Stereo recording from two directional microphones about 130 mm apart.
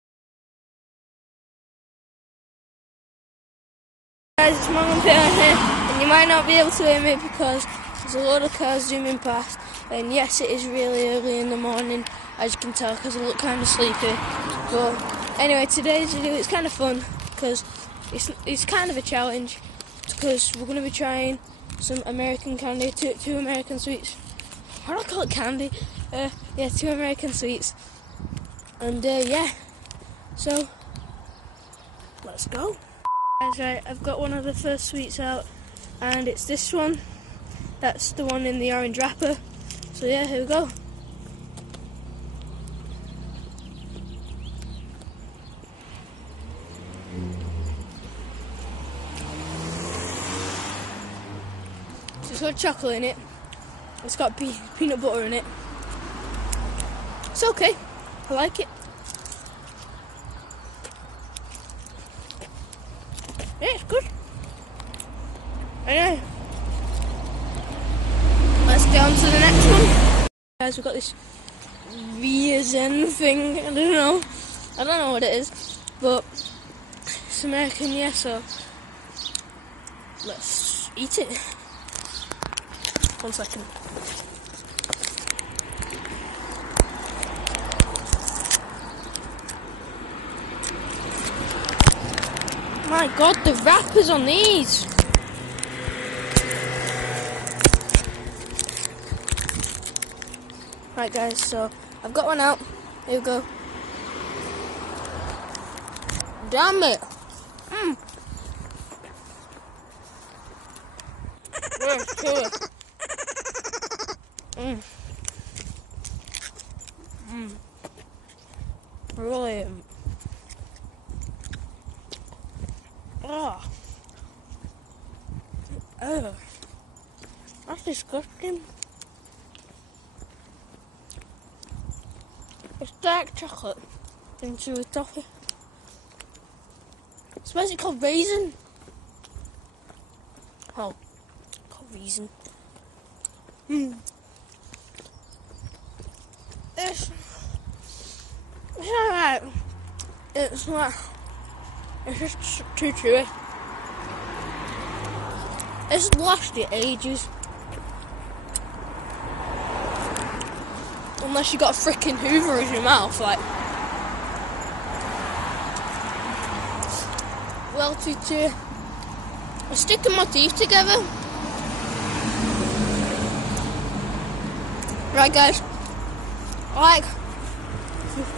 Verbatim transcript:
Guys, it's Magnum Pit on here, and you might not be able to hear me because there's a load of cars zooming past, and yes, it is really early in the morning, as you can tell, because I look kind of sleepy. But anyway, today's video is kind of fun because it's it's kind of a challenge, because we're going to be trying some American candy, two, two American sweets. Why do I call it candy? Uh, yeah, two American sweets, and uh, yeah, so let's go. Guys, right, I've got one of the first sweets out, and it's this one. That's the one in the orange wrapper. So yeah, here we go. So it's got chocolate in it. It's got pe peanut butter in it. It's okay. I like it. Yeah, it's good. Anyway, let's get on to the next one. Guys, we've got this Viazen thing. I don't know. I don't know what it is, but it's American, yeah, so let's eat it. One second. My God, the wrappers on these! Right guys, so I've got one out. Here we go. Damn it! Mmm! Yes, chewy. Mmm. Mmm. Really. Oh. Oh. That's disgusting. It's dark chocolate into a toffee. It's basically called raisin. Oh, called raisin. Hmm. It's it's alright. It's like it's just too chewy. It's lasted ages. Unless you got a freaking Hoover in your mouth, like. Well, too chewy. I'm sticking my teeth together. Right, guys. I like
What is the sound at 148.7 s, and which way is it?
Speech, 10° right (ahead or behind).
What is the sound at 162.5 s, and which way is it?
Speech, 15° right (ahead or behind).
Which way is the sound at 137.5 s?
30° right (ahead or behind).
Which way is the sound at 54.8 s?
30° right (ahead or behind).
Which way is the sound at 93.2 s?
50° left (ahead or behind).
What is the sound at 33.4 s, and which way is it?
Speech, 15° right (ahead or behind).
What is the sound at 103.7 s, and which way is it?
Vehicle, 50° left (ahead or behind).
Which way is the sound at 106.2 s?
25° right (ahead or behind).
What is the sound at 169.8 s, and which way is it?
Speech, 25° right (ahead or behind).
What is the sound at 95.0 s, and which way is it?
Patter, 65° right (ahead or behind).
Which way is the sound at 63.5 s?
25° right (ahead or behind).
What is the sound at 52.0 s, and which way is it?
Speech, 15° right (ahead or behind).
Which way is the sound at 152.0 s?
25° right (ahead or behind).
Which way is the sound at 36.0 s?
35° right (ahead or behind).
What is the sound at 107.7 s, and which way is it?
Clip-clop, 20° right (ahead or behind).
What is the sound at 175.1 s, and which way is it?
Speech, 25° right (ahead or behind).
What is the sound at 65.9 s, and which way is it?
Vehicle, 20° right (ahead or behind).